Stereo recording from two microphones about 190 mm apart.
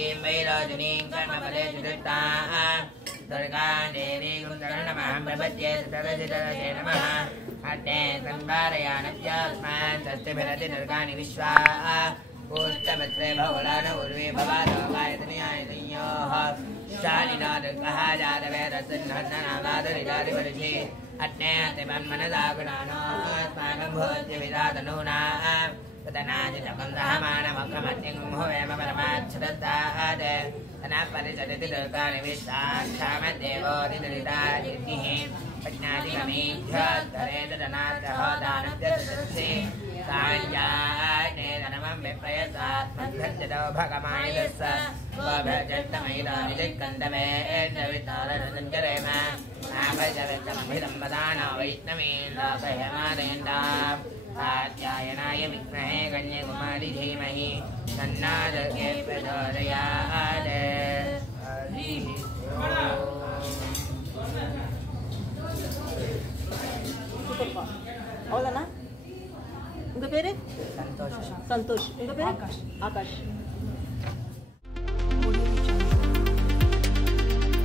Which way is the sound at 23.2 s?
20° right (ahead or behind).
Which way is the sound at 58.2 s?
10° right (ahead or behind).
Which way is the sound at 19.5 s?
10° right (ahead or behind).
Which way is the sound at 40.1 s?
15° right (ahead or behind).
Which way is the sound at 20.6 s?
10° right (ahead or behind).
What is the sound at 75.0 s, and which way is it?
Music, centre (ahead or behind).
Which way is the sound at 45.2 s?
15° right (ahead or behind).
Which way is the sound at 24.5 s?
10° right (ahead or behind).